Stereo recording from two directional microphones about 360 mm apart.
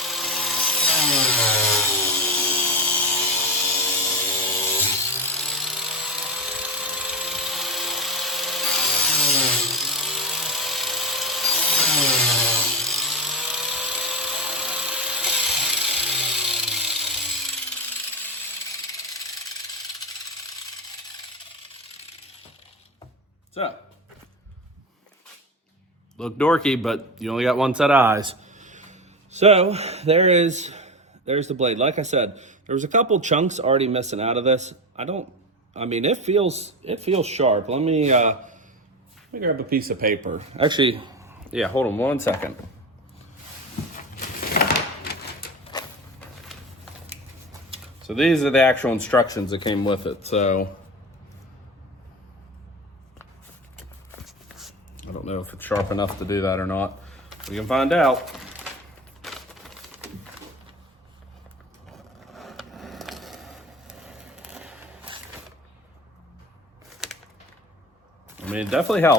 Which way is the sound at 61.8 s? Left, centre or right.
Centre.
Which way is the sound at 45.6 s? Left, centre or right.
Centre.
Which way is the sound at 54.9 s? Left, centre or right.
Centre.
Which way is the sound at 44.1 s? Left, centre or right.
Left.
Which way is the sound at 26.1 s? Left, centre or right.
Centre.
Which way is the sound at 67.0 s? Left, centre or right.
Centre.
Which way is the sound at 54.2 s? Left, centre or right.
Centre.